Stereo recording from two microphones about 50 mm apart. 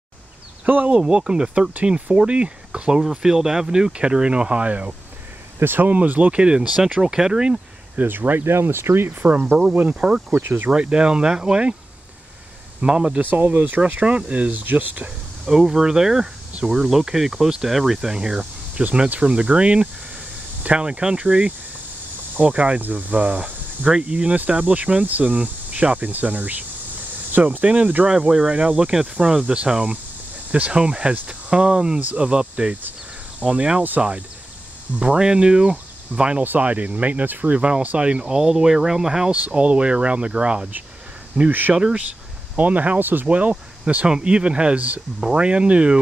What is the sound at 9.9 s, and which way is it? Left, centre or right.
Speech, centre.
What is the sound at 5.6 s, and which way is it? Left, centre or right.
Speech, right.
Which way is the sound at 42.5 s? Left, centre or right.
Right.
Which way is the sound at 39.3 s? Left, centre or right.
Right.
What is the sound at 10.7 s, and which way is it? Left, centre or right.
Speech, centre.